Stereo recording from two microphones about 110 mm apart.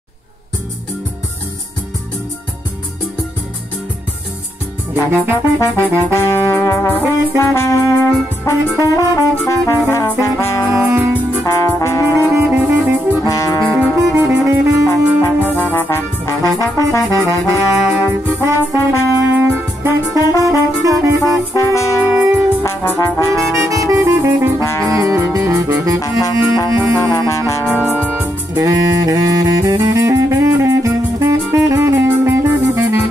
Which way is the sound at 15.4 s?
20° left (ahead or behind).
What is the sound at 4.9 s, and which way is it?
Music, 20° right (ahead or behind).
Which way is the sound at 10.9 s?
20° right (ahead or behind).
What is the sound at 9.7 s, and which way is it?
Brass instrument, 25° left (ahead or behind).